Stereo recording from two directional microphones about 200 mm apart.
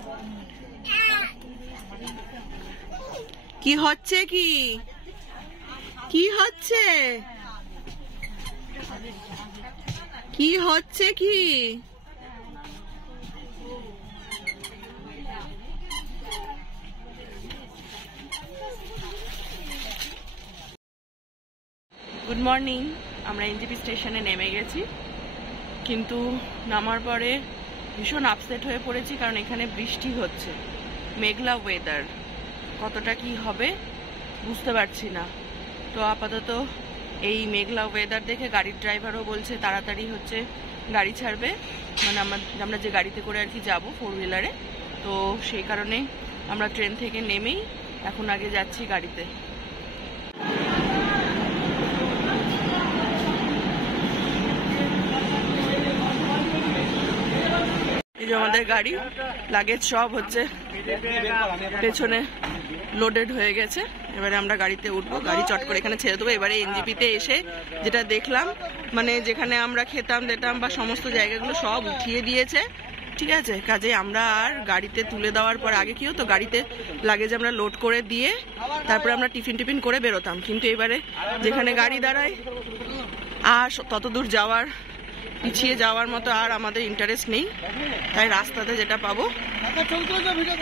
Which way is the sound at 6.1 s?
25° right (ahead or behind).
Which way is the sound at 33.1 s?
10° right (ahead or behind).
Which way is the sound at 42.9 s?
5° right (ahead or behind).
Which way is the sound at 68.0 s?
5° right (ahead or behind).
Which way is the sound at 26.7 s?
10° right (ahead or behind).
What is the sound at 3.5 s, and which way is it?
Speech, centre (ahead or behind).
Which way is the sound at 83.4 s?
Centre (ahead or behind).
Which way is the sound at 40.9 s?
5° right (ahead or behind).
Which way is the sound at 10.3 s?
20° right (ahead or behind).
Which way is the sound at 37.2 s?
5° right (ahead or behind).